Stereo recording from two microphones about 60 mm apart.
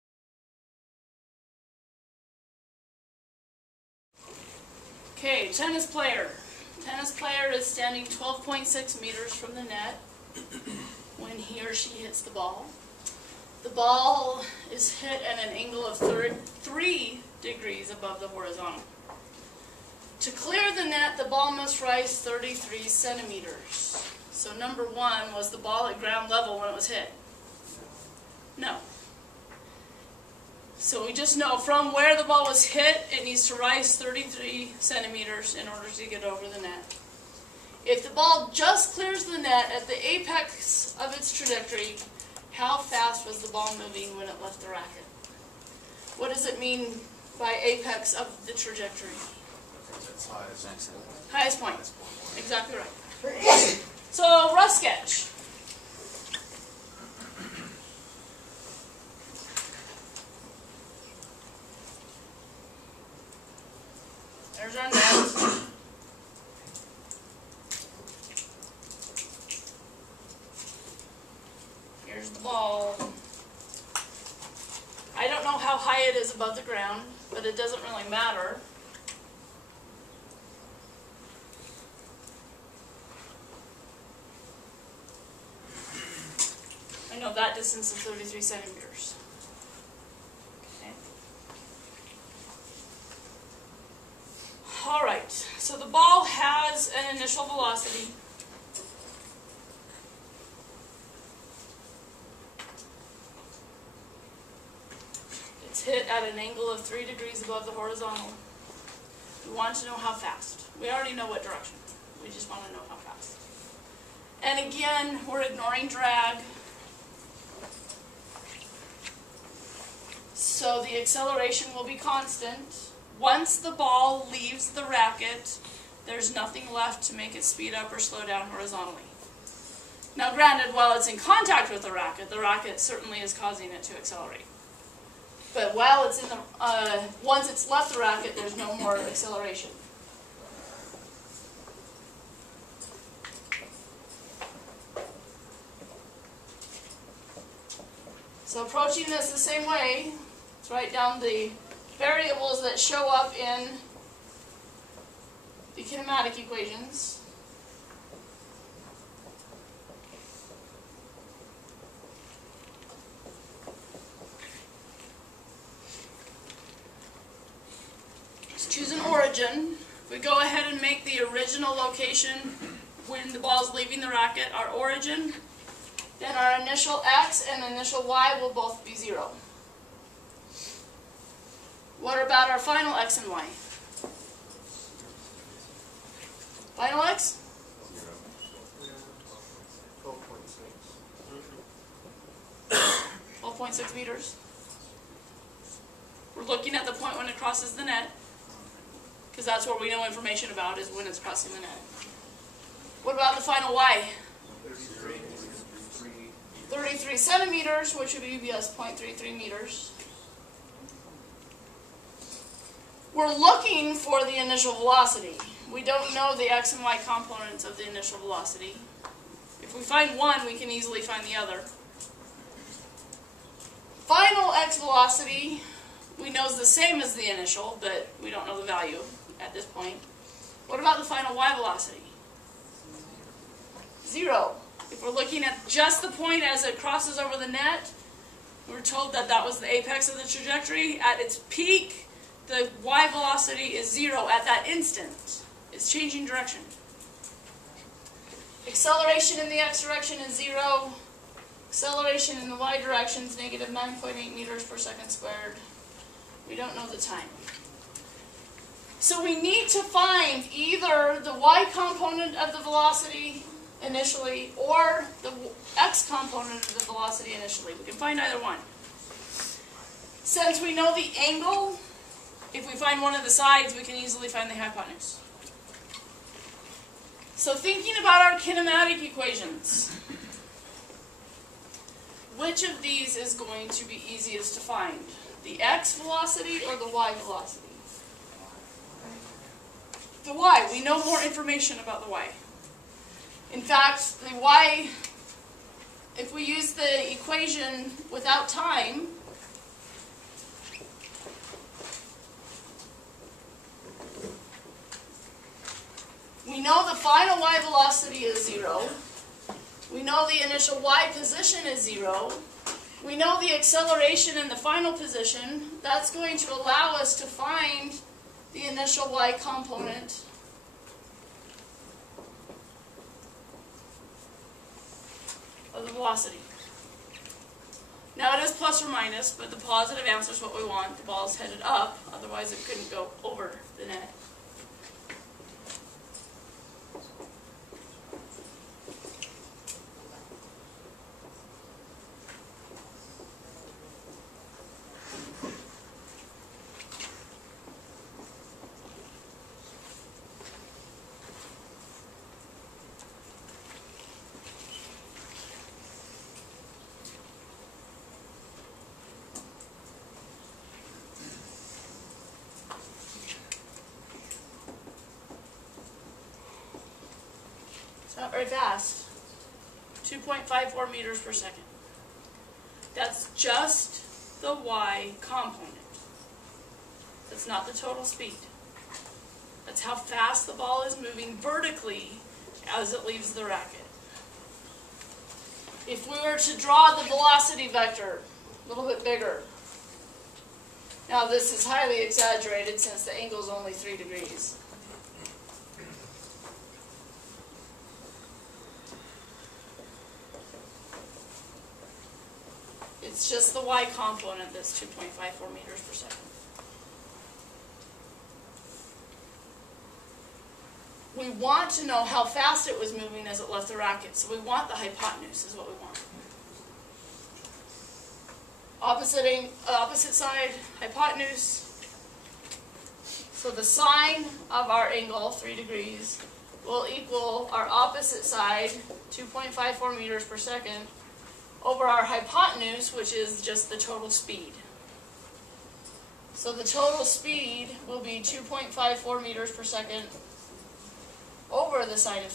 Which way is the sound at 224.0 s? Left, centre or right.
Centre.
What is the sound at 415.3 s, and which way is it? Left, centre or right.
Speech, right.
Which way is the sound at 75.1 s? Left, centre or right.
Centre.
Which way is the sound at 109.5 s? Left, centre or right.
Centre.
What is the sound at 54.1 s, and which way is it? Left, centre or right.
A woman's voice, centre.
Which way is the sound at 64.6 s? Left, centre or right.
Centre.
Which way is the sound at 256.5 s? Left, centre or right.
Centre.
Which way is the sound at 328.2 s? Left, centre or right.
Centre.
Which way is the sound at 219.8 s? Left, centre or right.
Centre.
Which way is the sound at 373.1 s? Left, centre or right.
Centre.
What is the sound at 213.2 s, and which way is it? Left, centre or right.
Speech, centre.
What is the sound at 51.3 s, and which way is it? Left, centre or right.
A woman's voice, centre.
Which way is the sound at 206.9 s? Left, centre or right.
Centre.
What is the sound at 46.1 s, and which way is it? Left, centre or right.
A woman's voice, centre.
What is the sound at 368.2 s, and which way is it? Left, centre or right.
Speech, centre.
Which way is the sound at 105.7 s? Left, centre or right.
Centre.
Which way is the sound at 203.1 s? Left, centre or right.
Centre.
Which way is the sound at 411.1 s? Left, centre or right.
Centre.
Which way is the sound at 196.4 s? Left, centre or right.
Centre.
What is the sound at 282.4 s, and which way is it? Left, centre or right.
A woman's voice, centre.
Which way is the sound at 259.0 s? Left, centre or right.
Centre.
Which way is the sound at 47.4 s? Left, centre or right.
Centre.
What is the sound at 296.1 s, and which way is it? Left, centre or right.
A woman's voice, centre.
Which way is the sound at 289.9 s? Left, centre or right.
Centre.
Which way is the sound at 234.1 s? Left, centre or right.
Centre.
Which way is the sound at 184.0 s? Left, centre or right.
Right.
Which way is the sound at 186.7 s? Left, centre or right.
Centre.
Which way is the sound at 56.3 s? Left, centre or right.
Centre.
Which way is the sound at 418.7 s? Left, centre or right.
Centre.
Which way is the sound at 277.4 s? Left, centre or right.
Centre.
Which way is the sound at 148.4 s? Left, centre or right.
Centre.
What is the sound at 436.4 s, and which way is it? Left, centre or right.
A woman's voice, centre.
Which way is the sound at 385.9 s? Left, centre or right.
Centre.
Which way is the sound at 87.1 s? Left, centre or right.
Centre.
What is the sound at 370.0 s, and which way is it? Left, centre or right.
A woman's voice, centre.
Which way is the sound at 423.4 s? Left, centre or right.
Centre.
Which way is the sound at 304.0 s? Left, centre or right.
Centre.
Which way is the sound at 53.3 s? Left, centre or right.
Centre.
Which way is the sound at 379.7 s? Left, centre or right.
Centre.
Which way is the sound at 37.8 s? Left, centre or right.
Centre.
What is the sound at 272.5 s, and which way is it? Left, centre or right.
A woman's voice, centre.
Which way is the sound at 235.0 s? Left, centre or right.
Centre.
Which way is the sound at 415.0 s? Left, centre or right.
Centre.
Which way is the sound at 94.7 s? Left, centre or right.
Centre.